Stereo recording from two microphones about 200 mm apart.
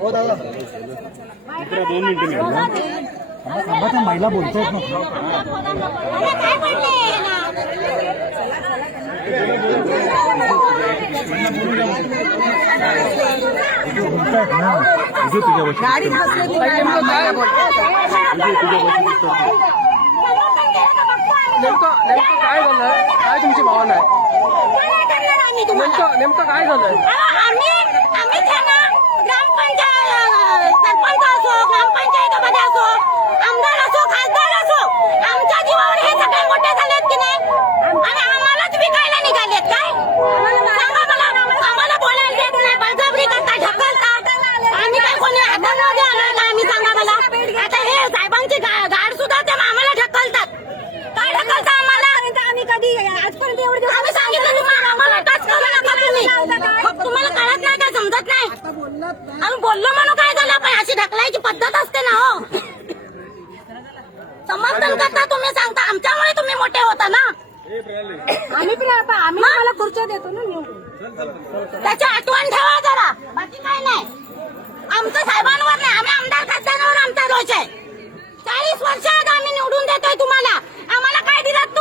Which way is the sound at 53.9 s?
20° left (ahead or behind).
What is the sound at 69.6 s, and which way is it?
Speech, 15° right (ahead or behind).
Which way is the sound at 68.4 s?
15° right (ahead or behind).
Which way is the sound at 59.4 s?
5° right (ahead or behind).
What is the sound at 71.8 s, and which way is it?
Speech, centre (ahead or behind).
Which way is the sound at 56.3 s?
45° right (ahead or behind).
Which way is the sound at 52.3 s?
35° right (ahead or behind).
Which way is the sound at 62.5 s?
10° left (ahead or behind).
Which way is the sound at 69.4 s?
Centre (ahead or behind).